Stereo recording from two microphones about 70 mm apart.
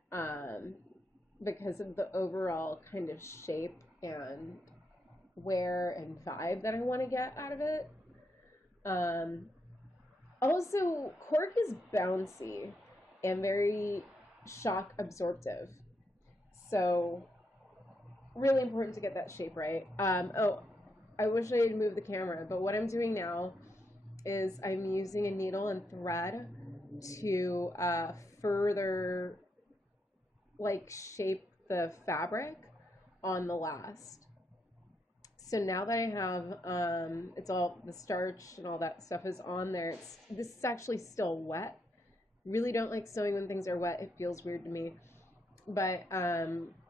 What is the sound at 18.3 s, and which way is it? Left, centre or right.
A woman's voice, left.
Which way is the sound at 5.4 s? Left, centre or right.
Left.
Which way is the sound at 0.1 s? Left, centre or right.
Left.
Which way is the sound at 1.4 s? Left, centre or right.
Left.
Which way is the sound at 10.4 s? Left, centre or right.
Left.